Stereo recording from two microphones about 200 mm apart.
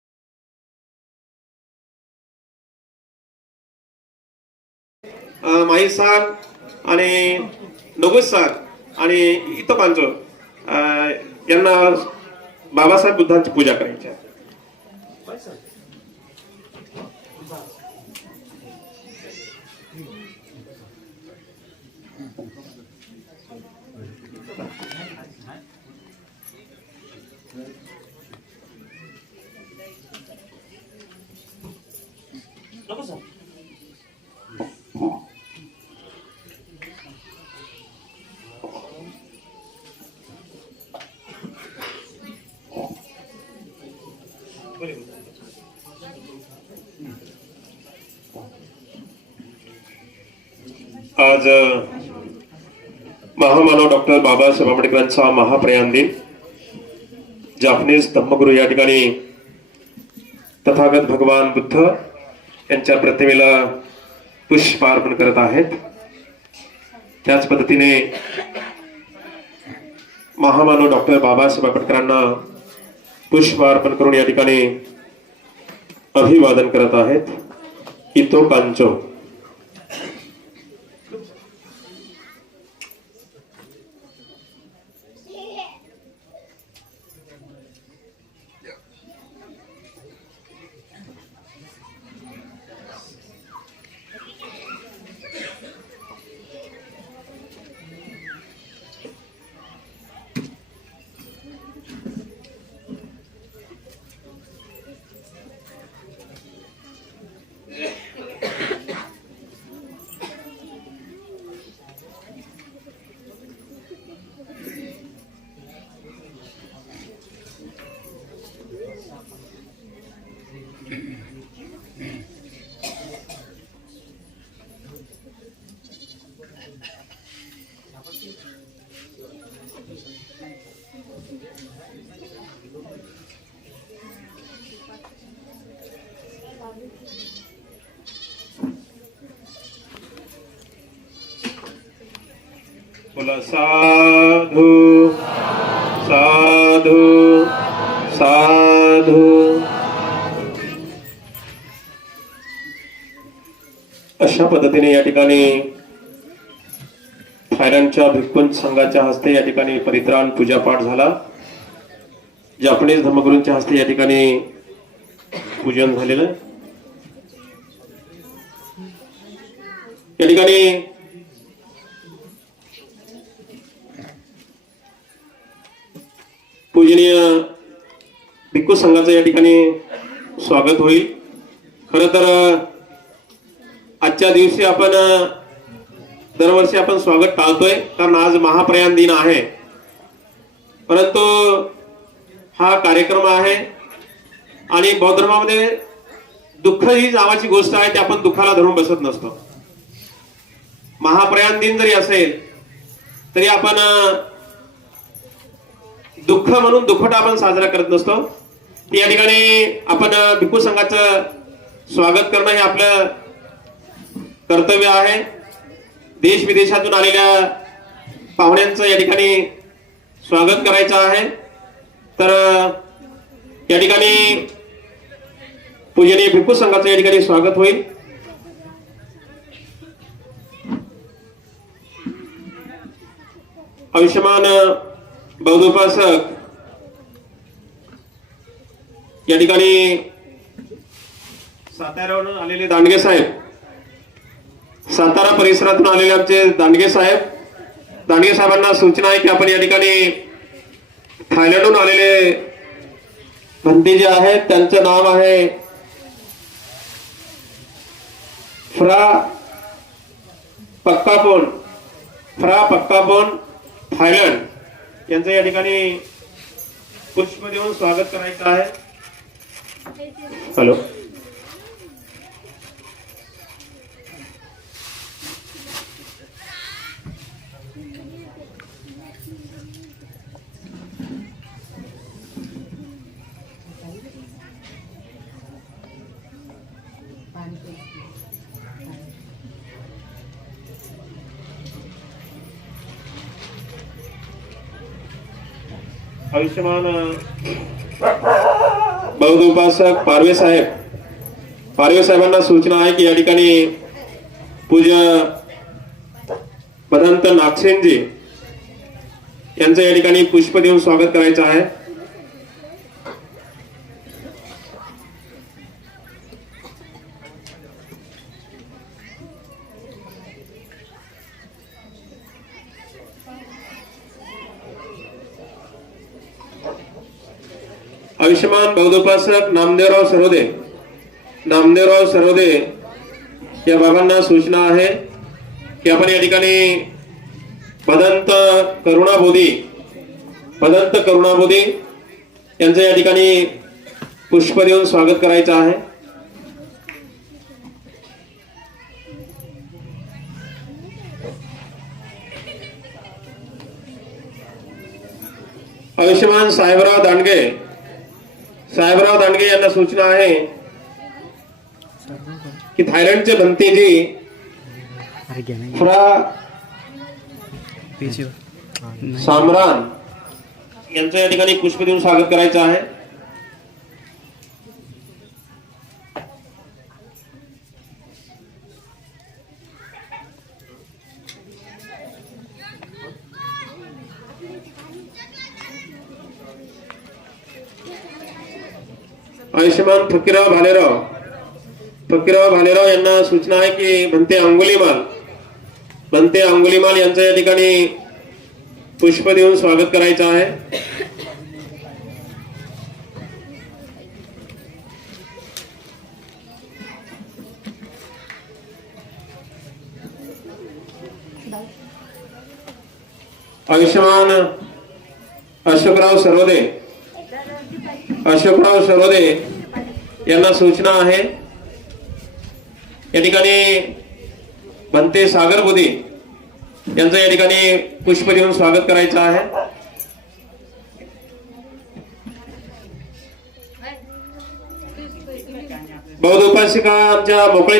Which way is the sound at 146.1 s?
35° right (ahead or behind).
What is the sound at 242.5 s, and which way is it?
A man's voice, 35° right (ahead or behind).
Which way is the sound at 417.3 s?
55° left (ahead or behind).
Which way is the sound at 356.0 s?
50° right (ahead or behind).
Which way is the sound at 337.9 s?
40° right (ahead or behind).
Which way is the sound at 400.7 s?
50° left (ahead or behind).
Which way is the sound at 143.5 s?
40° right (ahead or behind).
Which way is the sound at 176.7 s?
35° right (ahead or behind).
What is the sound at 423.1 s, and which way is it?
A man's voice, 60° right (ahead or behind).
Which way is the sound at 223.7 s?
35° right (ahead or behind).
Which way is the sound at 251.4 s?
50° right (ahead or behind).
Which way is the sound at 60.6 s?
40° right (ahead or behind).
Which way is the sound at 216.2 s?
35° right (ahead or behind).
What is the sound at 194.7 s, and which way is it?
A man's voice, 35° right (ahead or behind).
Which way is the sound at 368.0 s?
50° left (ahead or behind).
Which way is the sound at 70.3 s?
35° right (ahead or behind).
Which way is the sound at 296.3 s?
45° right (ahead or behind).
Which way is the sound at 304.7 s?
35° right (ahead or behind).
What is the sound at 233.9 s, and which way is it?
A man's voice, 35° right (ahead or behind).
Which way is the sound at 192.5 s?
35° right (ahead or behind).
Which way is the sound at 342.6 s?
35° right (ahead or behind).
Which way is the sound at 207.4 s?
35° right (ahead or behind).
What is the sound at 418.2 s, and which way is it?
A man's voice, 60° right (ahead or behind).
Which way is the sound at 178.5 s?
35° right (ahead or behind).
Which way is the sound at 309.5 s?
35° right (ahead or behind).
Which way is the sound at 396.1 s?
45° right (ahead or behind).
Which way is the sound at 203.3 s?
35° right (ahead or behind).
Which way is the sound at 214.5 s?
35° right (ahead or behind).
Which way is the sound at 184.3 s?
35° right (ahead or behind).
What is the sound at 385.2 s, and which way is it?
Children playing, 55° right (ahead or behind).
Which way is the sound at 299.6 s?
35° right (ahead or behind).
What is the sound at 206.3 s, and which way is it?
A man's voice, 35° right (ahead or behind).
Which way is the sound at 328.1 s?
55° right (ahead or behind).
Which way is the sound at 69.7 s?
55° right (ahead or behind).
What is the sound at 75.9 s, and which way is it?
A man's voice, 35° right (ahead or behind).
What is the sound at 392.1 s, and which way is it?
A man's voice, 50° right (ahead or behind).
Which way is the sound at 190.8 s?
35° right (ahead or behind).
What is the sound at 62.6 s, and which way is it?
Speech, 60° right (ahead or behind).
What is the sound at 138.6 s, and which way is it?
Sheep, 15° left (ahead or behind).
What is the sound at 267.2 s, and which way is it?
Speech, 35° right (ahead or behind).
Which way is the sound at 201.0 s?
35° right (ahead or behind).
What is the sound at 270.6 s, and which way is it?
Speech, 35° right (ahead or behind).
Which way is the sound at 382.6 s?
60° right (ahead or behind).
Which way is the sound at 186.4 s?
35° right (ahead or behind).